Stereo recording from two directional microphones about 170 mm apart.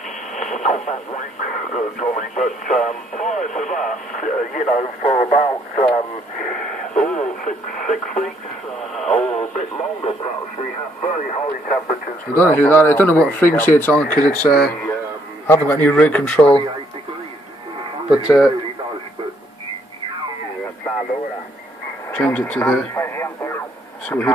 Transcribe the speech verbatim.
Not that wax, uh, Tommy, but um, prior to that, uh, you know, for about um, oh, six, six weeks uh, or a bit longer perhaps, we have very high temperatures. I don't do that. I don't know what frequency it's on because it's. Uh, I haven't got any rate control. But uh, change it to the. See what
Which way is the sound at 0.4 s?
45° left (ahead or behind).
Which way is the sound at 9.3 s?
40° left (ahead or behind).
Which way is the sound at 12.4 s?
10° left (ahead or behind).